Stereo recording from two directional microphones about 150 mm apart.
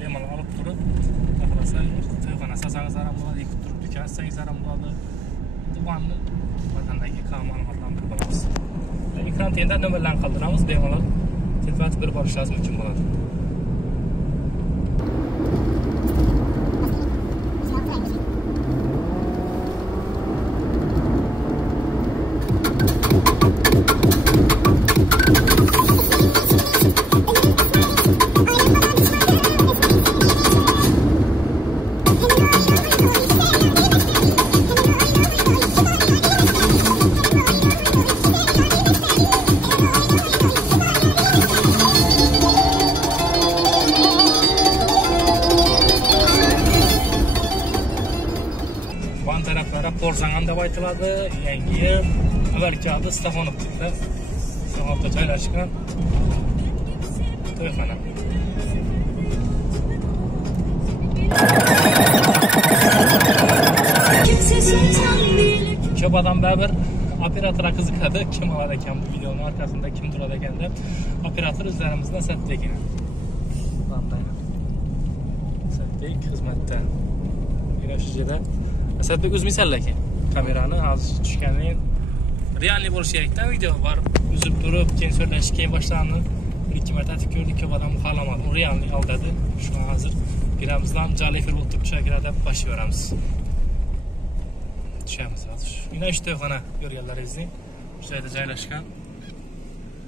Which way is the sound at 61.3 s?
5° right (ahead or behind).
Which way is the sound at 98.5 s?
35° left (ahead or behind).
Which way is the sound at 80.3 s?
65° left (ahead or behind).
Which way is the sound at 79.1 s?
55° left (ahead or behind).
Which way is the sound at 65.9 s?
65° left (ahead or behind).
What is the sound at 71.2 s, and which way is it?
Speech, 60° left (ahead or behind).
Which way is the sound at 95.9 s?
75° left (ahead or behind).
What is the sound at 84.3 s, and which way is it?
Speech, 75° left (ahead or behind).